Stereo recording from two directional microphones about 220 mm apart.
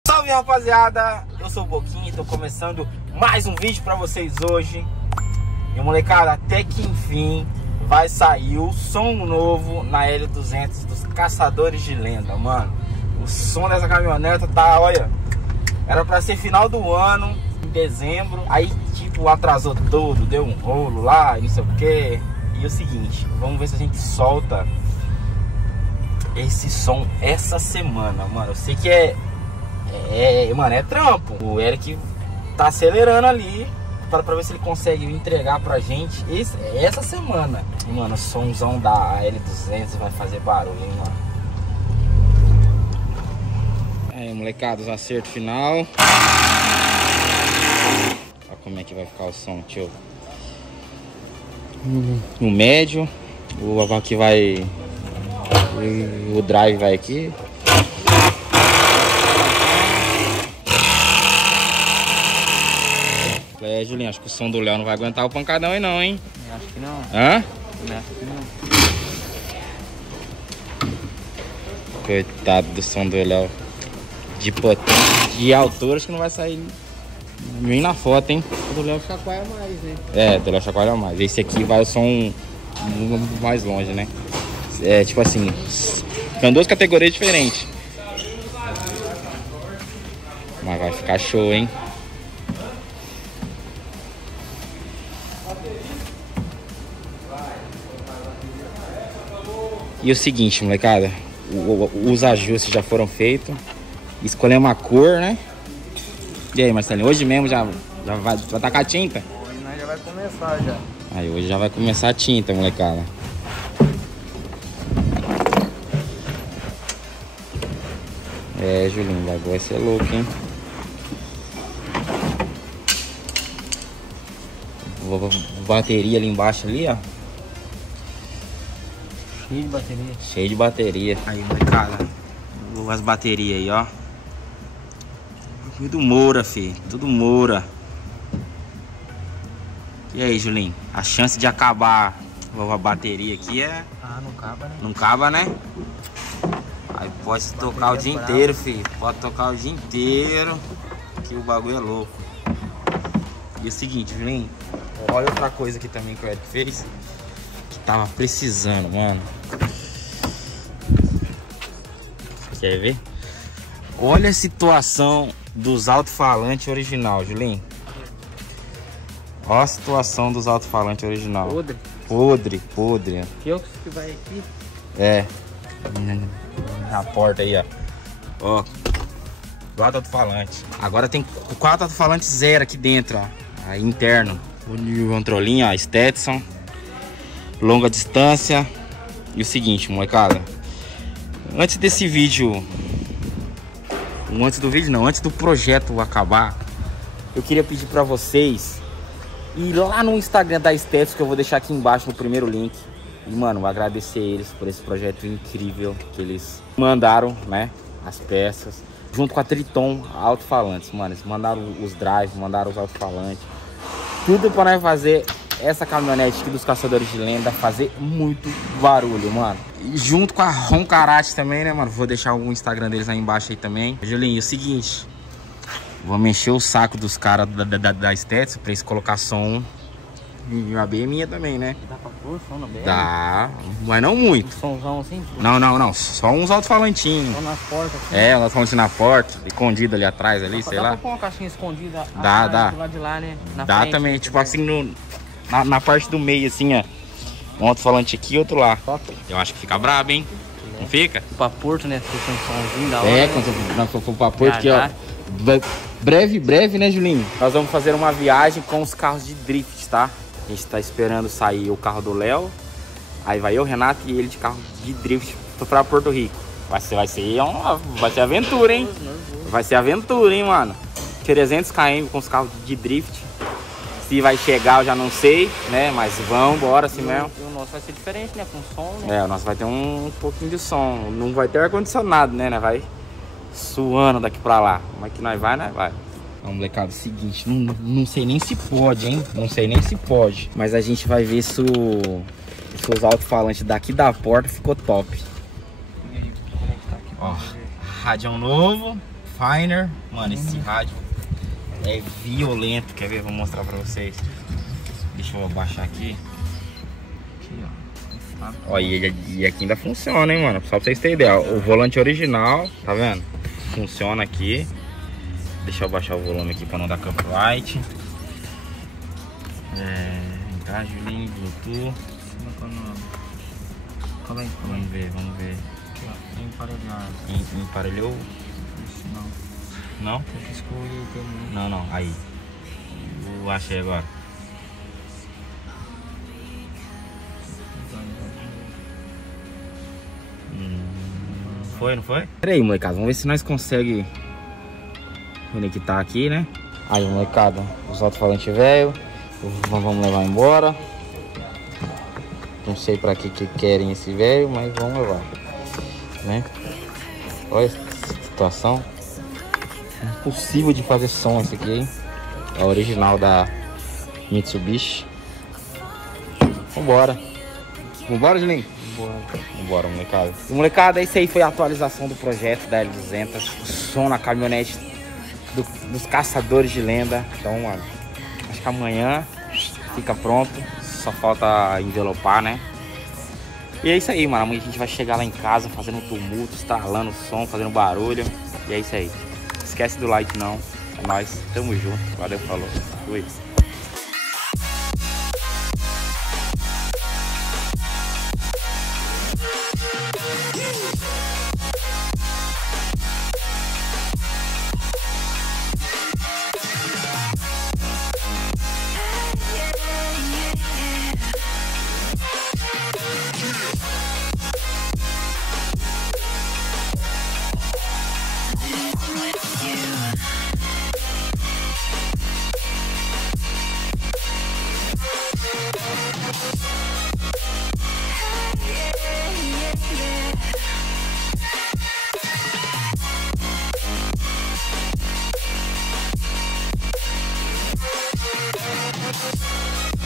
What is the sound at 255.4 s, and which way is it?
Speech, centre (ahead or behind).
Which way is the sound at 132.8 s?
10° left (ahead or behind).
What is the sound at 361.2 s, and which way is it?
Speech, 5° left (ahead or behind).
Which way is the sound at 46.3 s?
Centre (ahead or behind).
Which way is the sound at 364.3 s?
Centre (ahead or behind).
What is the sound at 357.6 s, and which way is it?
Music, centre (ahead or behind).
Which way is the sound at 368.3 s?
Centre (ahead or behind).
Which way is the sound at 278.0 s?
Centre (ahead or behind).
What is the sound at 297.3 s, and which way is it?
Music, centre (ahead or behind).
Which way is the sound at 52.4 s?
Centre (ahead or behind).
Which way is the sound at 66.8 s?
Centre (ahead or behind).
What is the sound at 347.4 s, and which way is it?
Speech, 30° left (ahead or behind).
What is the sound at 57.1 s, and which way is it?
Vehicle, centre (ahead or behind).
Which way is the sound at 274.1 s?
Centre (ahead or behind).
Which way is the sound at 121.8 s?
Centre (ahead or behind).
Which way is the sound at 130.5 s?
Centre (ahead or behind).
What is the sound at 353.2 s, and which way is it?
Speech, 50° left (ahead or behind).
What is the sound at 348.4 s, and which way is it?
Speech, centre (ahead or behind).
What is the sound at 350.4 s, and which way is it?
Speech, 25° left (ahead or behind).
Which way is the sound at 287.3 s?
Centre (ahead or behind).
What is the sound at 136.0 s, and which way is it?
Speech, 15° left (ahead or behind).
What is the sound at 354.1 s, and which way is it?
Speech, 5° right (ahead or behind).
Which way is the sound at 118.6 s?
Centre (ahead or behind).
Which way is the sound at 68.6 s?
Centre (ahead or behind).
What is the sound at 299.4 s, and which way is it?
Speech, centre (ahead or behind).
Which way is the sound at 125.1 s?
5° left (ahead or behind).